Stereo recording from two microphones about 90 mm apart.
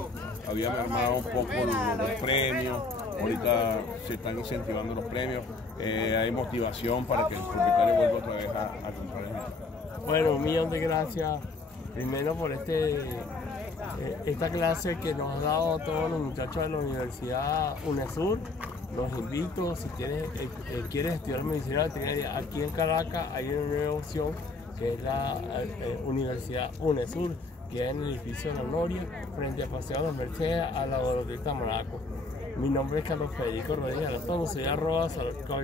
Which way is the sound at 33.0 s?
45° left (ahead or behind).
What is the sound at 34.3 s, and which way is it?
Speech, 60° left (ahead or behind).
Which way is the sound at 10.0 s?
35° left (ahead or behind).